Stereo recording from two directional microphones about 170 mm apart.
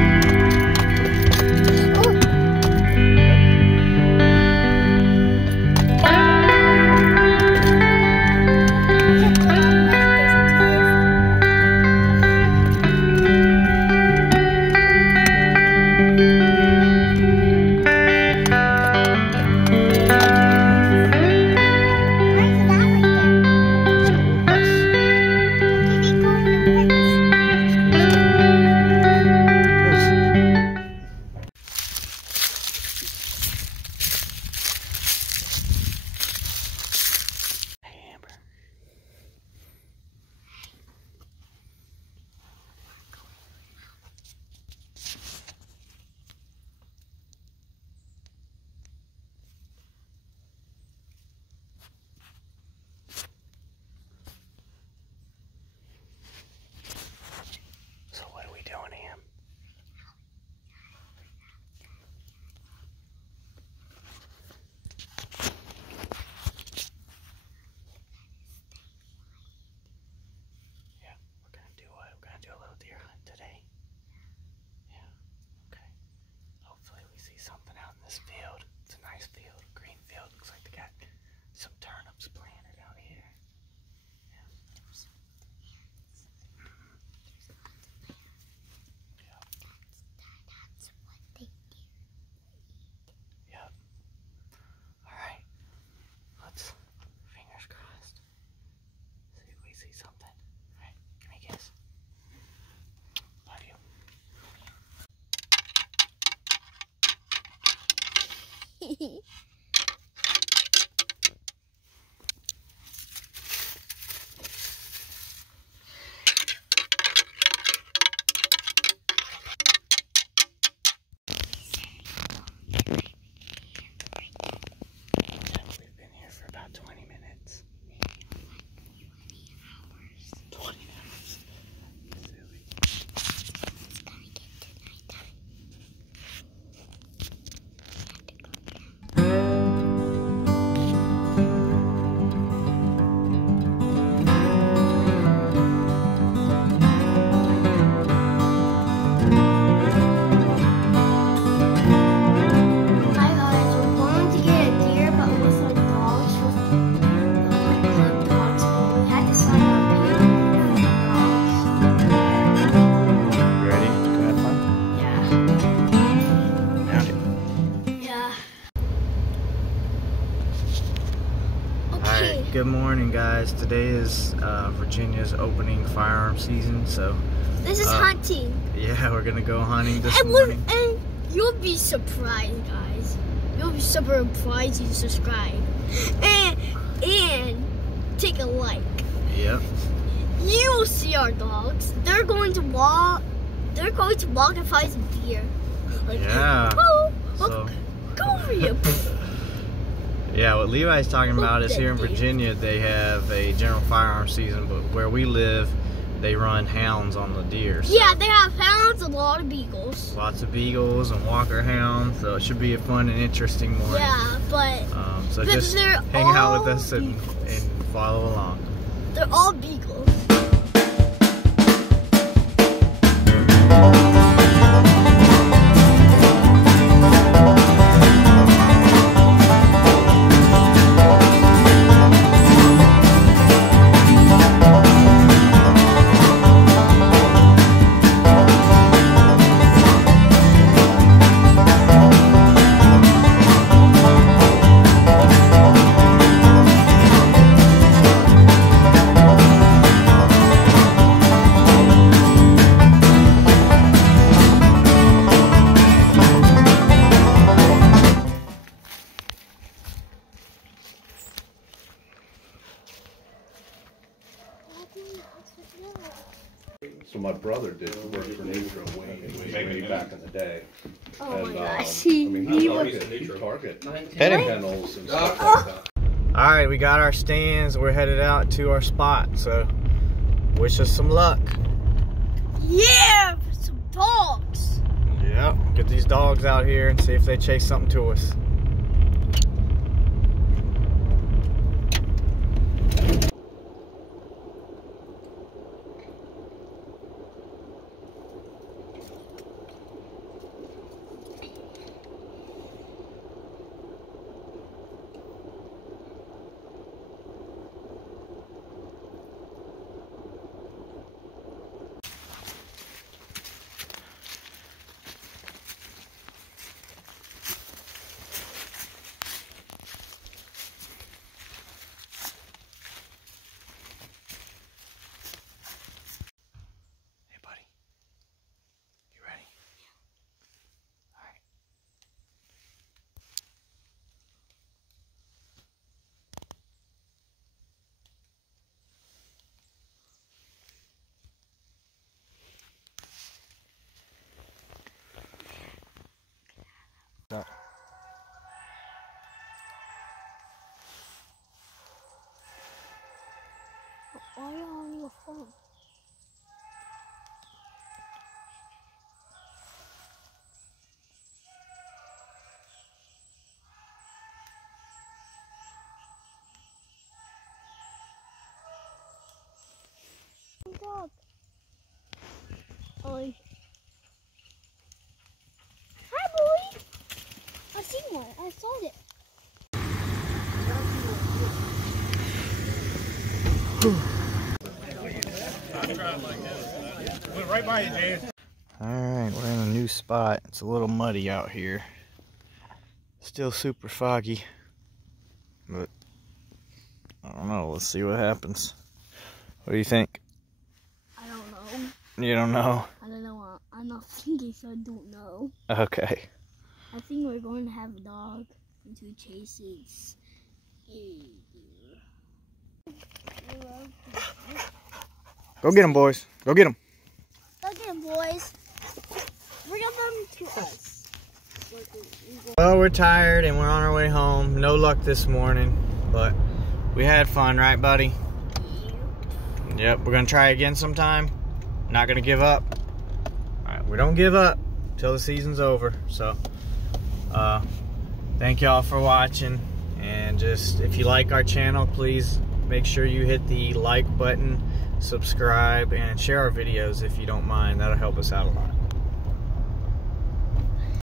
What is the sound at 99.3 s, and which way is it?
Whispering, 10° left (ahead or behind).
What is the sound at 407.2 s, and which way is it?
Speech, 35° right (ahead or behind).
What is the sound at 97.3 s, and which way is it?
Whispering, 5° left (ahead or behind).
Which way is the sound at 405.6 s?
5° left (ahead or behind).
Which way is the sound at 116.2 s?
5° right (ahead or behind).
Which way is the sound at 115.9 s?
Centre (ahead or behind).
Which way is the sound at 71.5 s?
10° right (ahead or behind).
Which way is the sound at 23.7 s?
Centre (ahead or behind).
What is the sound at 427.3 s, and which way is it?
Speech, 60° right (ahead or behind).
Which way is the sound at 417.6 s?
5° left (ahead or behind).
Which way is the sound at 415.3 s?
5° left (ahead or behind).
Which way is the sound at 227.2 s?
Centre (ahead or behind).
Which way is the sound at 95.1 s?
5° right (ahead or behind).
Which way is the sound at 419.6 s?
40° left (ahead or behind).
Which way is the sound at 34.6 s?
15° right (ahead or behind).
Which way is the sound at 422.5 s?
20° right (ahead or behind).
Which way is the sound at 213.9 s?
10° left (ahead or behind).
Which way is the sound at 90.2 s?
25° right (ahead or behind).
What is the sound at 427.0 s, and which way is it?
Speech, 60° right (ahead or behind).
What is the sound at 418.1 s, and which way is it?
Speech, 15° left (ahead or behind).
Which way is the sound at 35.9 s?
Centre (ahead or behind).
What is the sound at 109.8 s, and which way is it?
Clock, 30° right (ahead or behind).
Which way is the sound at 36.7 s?
20° right (ahead or behind).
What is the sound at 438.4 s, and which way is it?
Speech, 15° right (ahead or behind).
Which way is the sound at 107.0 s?
20° right (ahead or behind).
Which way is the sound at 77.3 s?
10° right (ahead or behind).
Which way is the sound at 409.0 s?
60° right (ahead or behind).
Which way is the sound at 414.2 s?
25° right (ahead or behind).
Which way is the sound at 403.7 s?
25° right (ahead or behind).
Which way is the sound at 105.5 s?
20° right (ahead or behind).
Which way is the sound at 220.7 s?
Centre (ahead or behind).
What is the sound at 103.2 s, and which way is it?
Whispering, 10° right (ahead or behind).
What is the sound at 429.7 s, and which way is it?
Speech, 55° right (ahead or behind).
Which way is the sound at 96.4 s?
5° right (ahead or behind).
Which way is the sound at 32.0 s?
5° right (ahead or behind).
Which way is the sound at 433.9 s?
15° right (ahead or behind).